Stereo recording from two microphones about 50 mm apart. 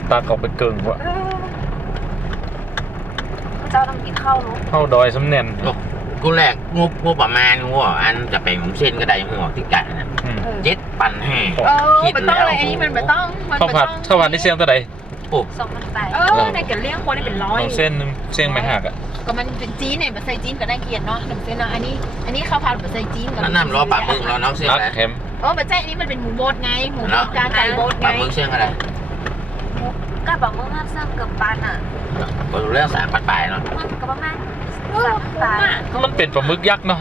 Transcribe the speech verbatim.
ตาเขาไปเกิงวะเจ้าต้องกินข้าวรู้ข้าวดอยสำเนียนกูแรกงบงบประมาณหัวอันจะเป็นเส้นกระไดหัวที่กัดนะเจ็ดปันแห่คิดแล้วอันนี้มันไม่ต้องข้าวผัดข้าวผัดนี่เสียงเท่าไหร่โอ้สองพันไตเออในกันเลี้ยงคนนี่เป็นร้อยเส้นเส้นไม่หักอ่ะก็มันเป็นจีนเนี่ยมันใส่จีนก็ได้เกียรติเนาะหนึ่งเส้นนะอันนี้อันนี้ข้าวผัดมันใส่จีนกันน้ำร้อนปากมึงร้อนน้องเส้นอะไรเค็มเออมันใช่อันนี้มันเป็นหมูบดไงหมูการไก่บดไงปากมึงเส้นอะไรก็บอกมึงห้ามเส้นกับปันอ่ะก็รู้เรื่องสามปันปลายเนาะกับประมาณสามปันปลายมันเป็นปลาหมึกยักษ์เนาะ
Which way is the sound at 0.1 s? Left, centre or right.
Left.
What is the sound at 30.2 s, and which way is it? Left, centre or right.
Speech, left.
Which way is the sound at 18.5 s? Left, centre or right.
Left.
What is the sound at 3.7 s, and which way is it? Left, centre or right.
A man's voice, left.